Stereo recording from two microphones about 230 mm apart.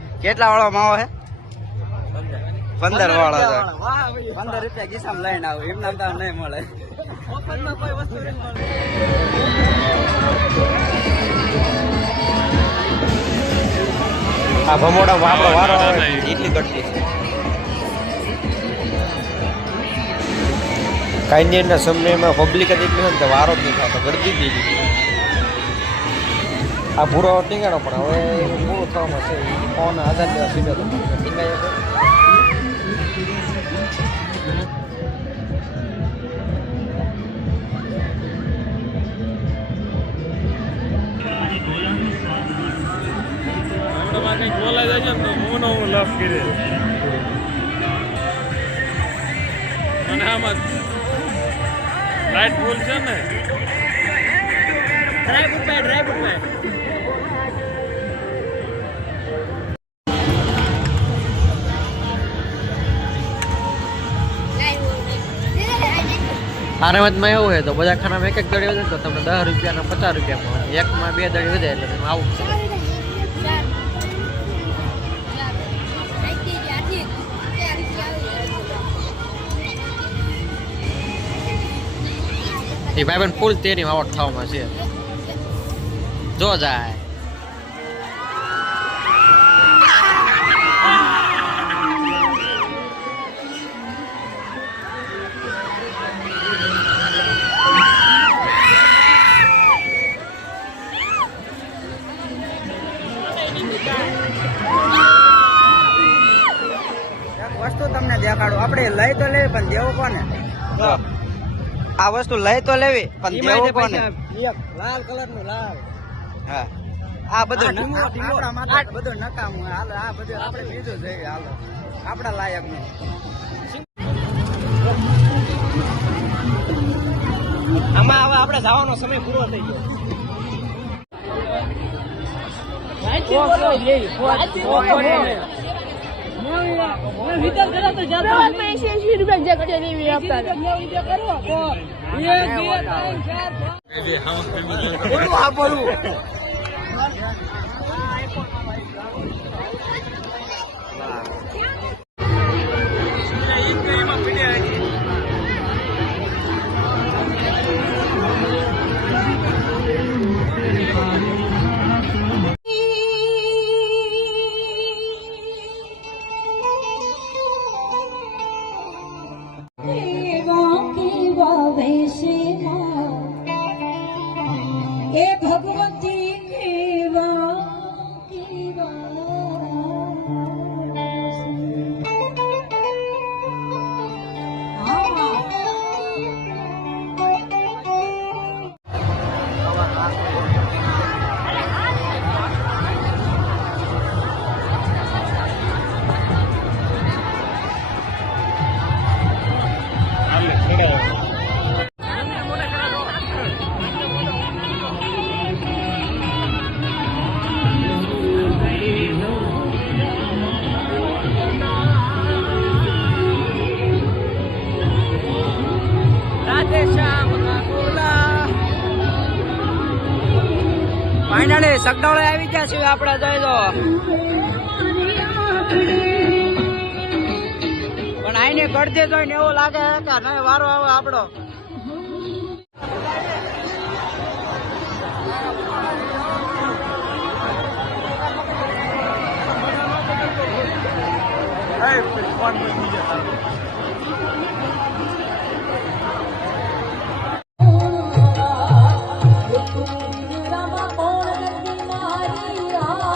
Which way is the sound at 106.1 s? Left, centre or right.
Right.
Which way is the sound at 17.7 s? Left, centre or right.
Left.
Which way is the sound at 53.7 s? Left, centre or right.
Left.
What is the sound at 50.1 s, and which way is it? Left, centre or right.
Speech, centre.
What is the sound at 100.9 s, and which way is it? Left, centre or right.
Cat, left.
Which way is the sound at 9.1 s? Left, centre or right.
Left.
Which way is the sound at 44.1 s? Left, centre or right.
Left.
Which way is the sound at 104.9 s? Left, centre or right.
Centre.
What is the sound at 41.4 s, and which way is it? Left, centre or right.
Music, right.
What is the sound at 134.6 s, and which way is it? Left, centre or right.
Speech, centre.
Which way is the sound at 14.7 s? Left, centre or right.
Centre.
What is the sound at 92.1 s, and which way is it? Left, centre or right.
Music, left.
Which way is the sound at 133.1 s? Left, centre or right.
Centre.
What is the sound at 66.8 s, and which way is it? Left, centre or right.
Speech, centre.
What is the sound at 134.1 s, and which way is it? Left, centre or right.
A man's voice, right.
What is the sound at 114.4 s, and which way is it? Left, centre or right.
Speech, centre.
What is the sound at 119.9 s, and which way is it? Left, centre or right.
Speech, centre.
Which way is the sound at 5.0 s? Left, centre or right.
Centre.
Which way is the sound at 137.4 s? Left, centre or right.
Centre.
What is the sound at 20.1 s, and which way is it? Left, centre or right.
Music, centre.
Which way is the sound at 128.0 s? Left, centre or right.
Right.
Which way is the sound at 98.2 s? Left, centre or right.
Left.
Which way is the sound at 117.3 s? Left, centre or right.
Centre.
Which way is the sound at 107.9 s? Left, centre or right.
Centre.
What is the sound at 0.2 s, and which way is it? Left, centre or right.
Speech, centre.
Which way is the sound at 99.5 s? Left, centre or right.
Left.